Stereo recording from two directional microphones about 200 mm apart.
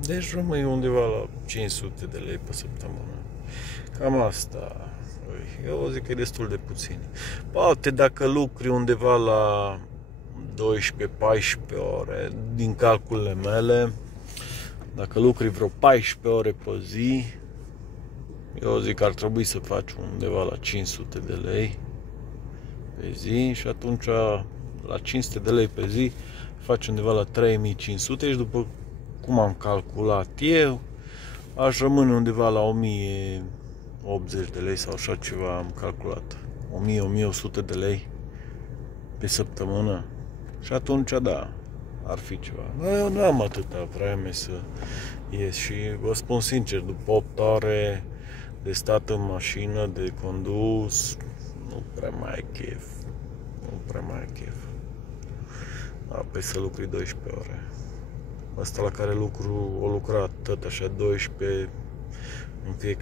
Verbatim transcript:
Deci rămâi undeva la cinci sute de lei pe săptămână. Cam asta. Eu zic că e destul de puțin. Poate dacă lucri undeva la douăsprezece paisprezece ore, din calculele mele, dacă lucri vreo paisprezece ore pe zi, eu zic că ar trebui să faci undeva la cinci sute de lei pe zi și atunci la cinci sute de lei pe zi faci undeva la trei mii cinci sute și după cum am calculat eu, aș rămâne undeva la o mie optzeci de lei sau așa ceva, am calculat, o mie - o mie o sută de lei pe săptămână. Și atunci, da, ar fi ceva. Dar eu nu am atâta vreme să ies și vă spun sincer, după opt ore de stat în mașină, de condus, nu prea mai ai chef. Nu prea mai ai chef. Da, pe să lucri douăsprezece ore. Asta la care lucru, o lucrat tot așa douăsprezece în fiecare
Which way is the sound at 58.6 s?
10° left (ahead or behind).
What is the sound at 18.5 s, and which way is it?
Speech, 30° left (ahead or behind).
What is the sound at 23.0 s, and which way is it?
Speech, 25° left (ahead or behind).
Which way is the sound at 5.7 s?
Centre (ahead or behind).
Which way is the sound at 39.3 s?
20° left (ahead or behind).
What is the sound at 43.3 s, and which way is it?
Speech, centre (ahead or behind).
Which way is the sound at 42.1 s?
25° left (ahead or behind).